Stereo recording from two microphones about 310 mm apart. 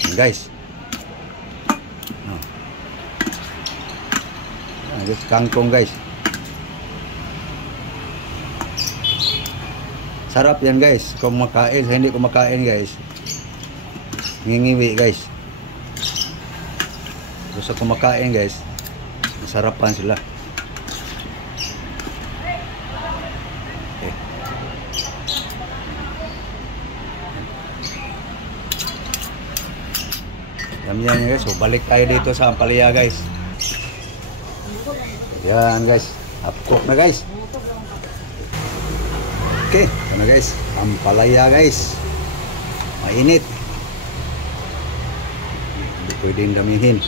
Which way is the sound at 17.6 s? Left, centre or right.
Right.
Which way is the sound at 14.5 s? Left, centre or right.
Right.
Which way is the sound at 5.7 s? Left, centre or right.
Right.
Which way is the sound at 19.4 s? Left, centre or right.
Right.